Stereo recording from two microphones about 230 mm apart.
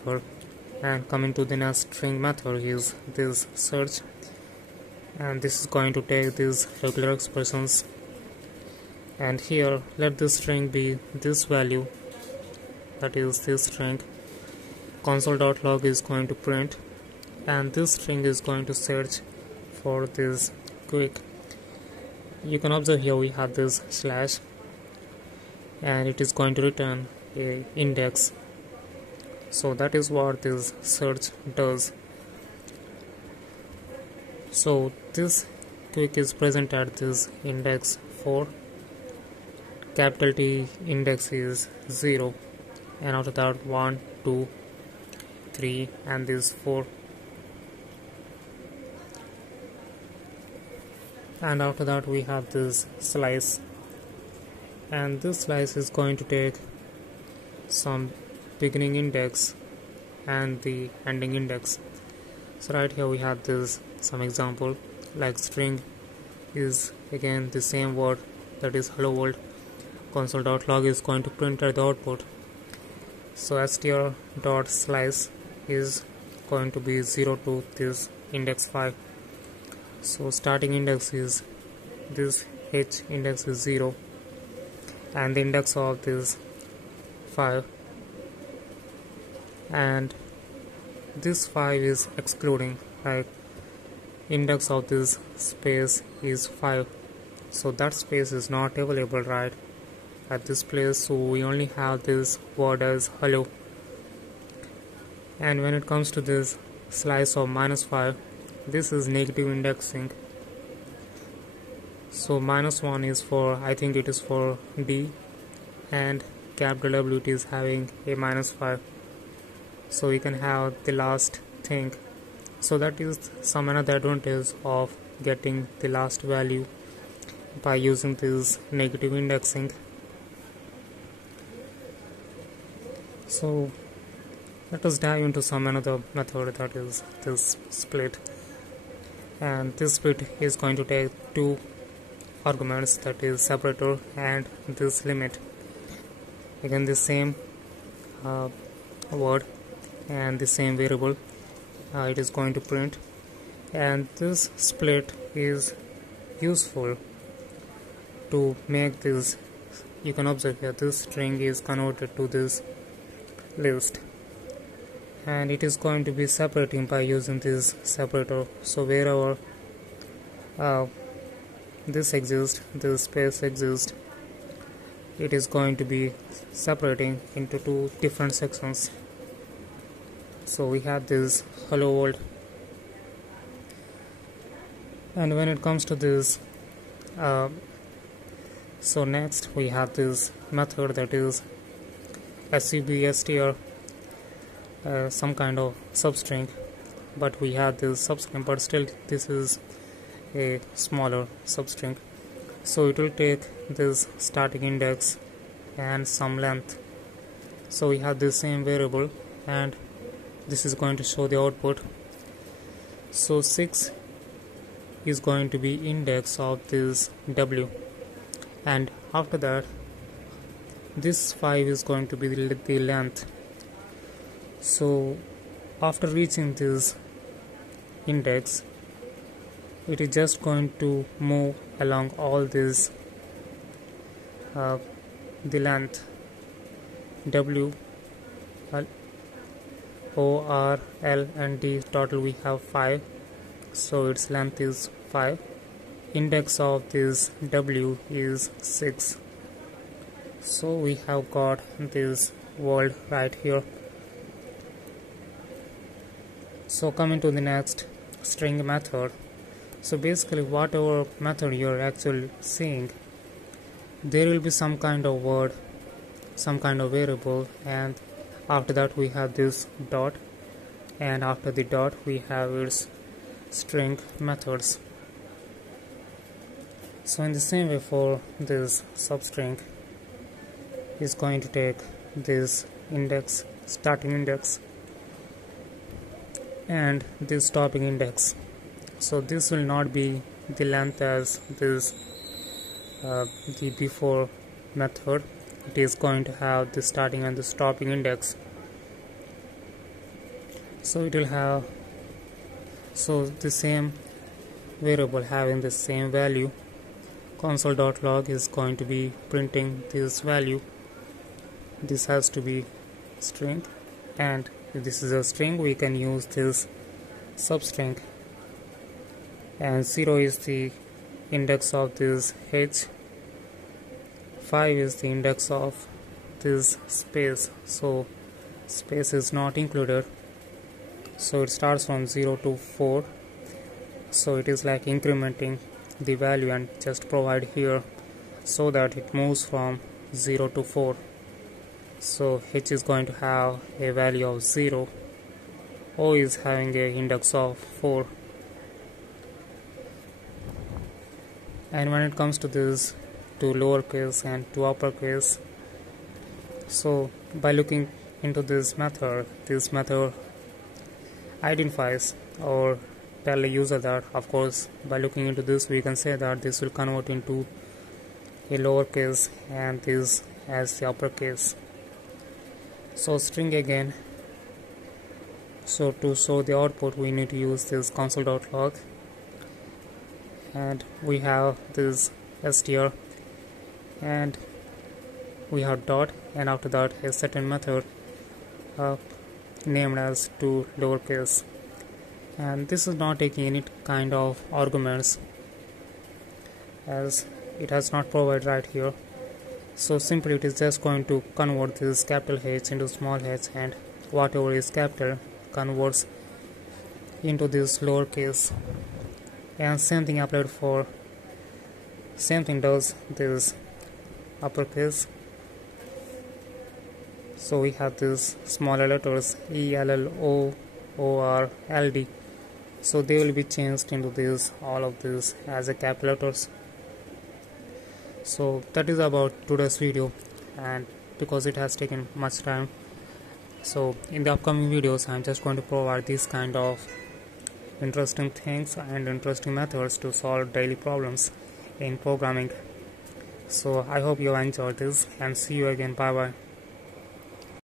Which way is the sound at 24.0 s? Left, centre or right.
Centre.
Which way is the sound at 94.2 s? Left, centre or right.
Centre.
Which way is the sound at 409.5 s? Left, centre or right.
Centre.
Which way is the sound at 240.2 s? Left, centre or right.
Centre.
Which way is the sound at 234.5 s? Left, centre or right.
Centre.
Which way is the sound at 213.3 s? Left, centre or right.
Centre.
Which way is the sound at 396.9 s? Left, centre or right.
Centre.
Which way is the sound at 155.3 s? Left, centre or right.
Centre.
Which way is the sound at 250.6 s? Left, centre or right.
Centre.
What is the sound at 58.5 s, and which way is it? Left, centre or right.
Speech, centre.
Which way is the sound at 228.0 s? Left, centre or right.
Centre.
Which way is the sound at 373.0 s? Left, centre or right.
Centre.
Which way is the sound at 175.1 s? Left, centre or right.
Centre.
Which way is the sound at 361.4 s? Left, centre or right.
Centre.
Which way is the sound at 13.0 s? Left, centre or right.
Centre.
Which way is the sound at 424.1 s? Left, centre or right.
Centre.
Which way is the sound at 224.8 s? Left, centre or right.
Centre.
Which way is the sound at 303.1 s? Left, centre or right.
Centre.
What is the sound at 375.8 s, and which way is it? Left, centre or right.
Speech, centre.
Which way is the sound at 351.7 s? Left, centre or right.
Centre.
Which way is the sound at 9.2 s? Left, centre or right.
Centre.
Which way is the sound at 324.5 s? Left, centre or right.
Centre.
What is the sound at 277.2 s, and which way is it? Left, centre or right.
Speech, centre.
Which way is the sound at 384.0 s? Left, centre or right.
Centre.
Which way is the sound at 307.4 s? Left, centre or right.
Centre.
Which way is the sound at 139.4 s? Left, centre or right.
Centre.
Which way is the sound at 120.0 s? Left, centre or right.
Centre.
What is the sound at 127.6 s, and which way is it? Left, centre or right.
Speech, centre.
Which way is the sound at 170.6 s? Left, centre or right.
Centre.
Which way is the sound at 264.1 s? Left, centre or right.
Centre.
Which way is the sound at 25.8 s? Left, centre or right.
Centre.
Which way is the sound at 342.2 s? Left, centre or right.
Centre.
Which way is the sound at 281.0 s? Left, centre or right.
Centre.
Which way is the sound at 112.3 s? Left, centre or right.
Centre.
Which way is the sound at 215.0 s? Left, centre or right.
Centre.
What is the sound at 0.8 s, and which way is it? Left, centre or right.
Speech, centre.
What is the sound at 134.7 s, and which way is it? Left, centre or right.
Speech, centre.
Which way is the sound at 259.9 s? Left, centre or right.
Centre.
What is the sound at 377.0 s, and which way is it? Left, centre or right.
Speech, centre.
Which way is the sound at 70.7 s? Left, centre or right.
Left.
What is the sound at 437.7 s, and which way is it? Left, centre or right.
Speech, centre.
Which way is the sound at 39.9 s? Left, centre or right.
Centre.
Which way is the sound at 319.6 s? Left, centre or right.
Centre.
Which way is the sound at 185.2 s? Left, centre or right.
Centre.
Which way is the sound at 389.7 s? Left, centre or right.
Centre.